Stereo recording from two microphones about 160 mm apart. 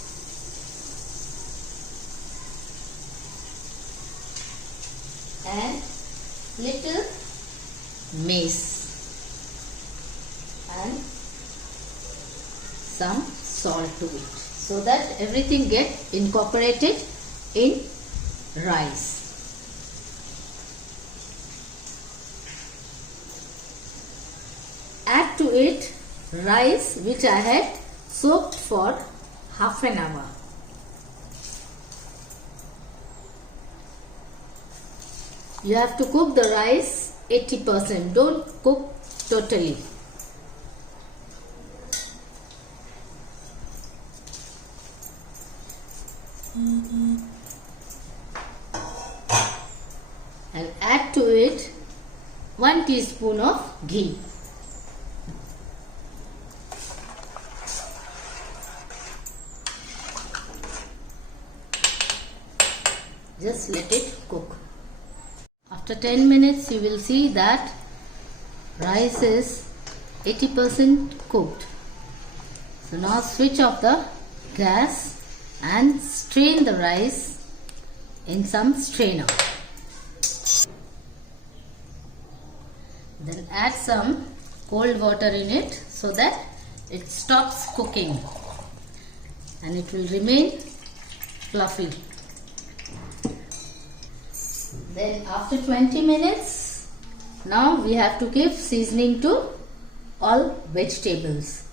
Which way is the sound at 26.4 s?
55° right (ahead or behind).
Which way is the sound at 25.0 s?
50° right (ahead or behind).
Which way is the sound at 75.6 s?
90° right.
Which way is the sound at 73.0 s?
65° right (ahead or behind).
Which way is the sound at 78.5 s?
80° right.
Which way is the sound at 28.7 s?
50° right (ahead or behind).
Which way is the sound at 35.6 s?
65° right (ahead or behind).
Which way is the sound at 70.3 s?
80° right.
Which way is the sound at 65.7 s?
80° right.